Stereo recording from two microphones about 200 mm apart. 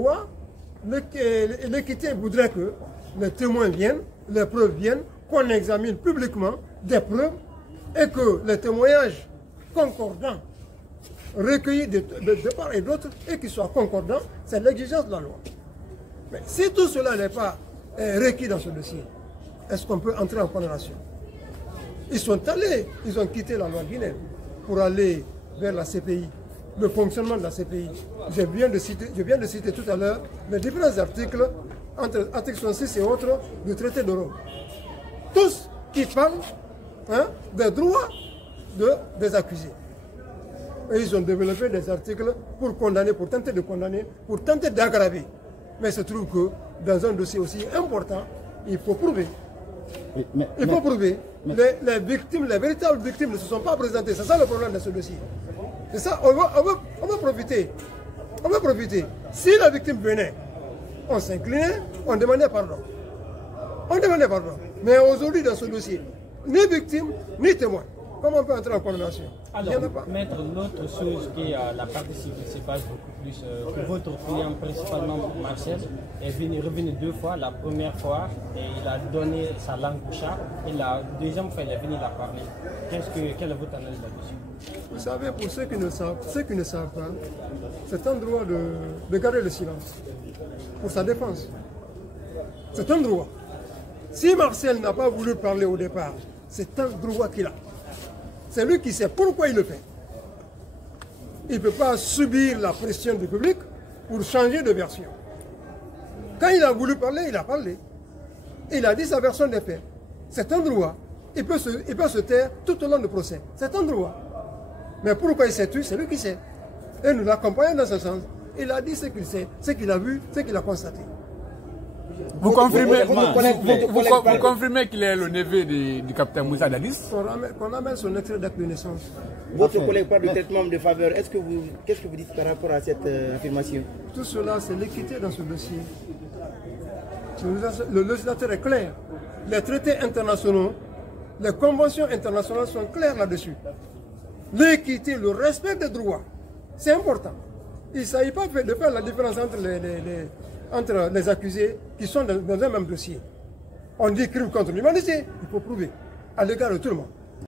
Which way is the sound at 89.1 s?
Centre (ahead or behind).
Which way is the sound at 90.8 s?
Centre (ahead or behind).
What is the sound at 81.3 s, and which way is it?
Speech, 20° right (ahead or behind).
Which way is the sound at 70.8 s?
20° right (ahead or behind).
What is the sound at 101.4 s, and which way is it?
A man's voice, centre (ahead or behind).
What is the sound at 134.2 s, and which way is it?
A man's voice, 5° right (ahead or behind).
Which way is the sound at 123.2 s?
30° left (ahead or behind).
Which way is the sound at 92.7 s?
Centre (ahead or behind).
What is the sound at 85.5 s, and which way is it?
Speech, centre (ahead or behind).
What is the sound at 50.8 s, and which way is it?
A man's voice, centre (ahead or behind).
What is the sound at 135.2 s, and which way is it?
A man's voice, 5° right (ahead or behind).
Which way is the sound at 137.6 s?
Centre (ahead or behind).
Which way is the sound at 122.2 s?
10° left (ahead or behind).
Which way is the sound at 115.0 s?
Centre (ahead or behind).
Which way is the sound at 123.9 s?
5° left (ahead or behind).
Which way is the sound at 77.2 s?
20° right (ahead or behind).